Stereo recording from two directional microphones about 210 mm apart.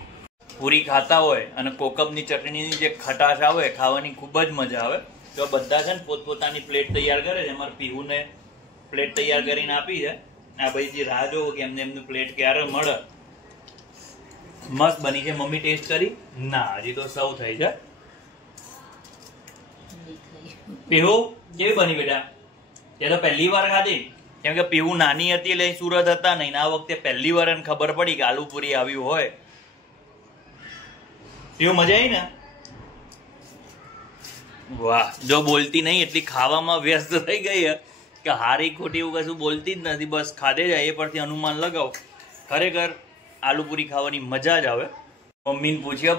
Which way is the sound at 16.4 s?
15° left (ahead or behind).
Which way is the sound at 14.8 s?
5° left (ahead or behind).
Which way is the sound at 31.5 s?
30° left (ahead or behind).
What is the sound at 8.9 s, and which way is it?
Speech, 25° left (ahead or behind).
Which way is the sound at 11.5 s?
35° left (ahead or behind).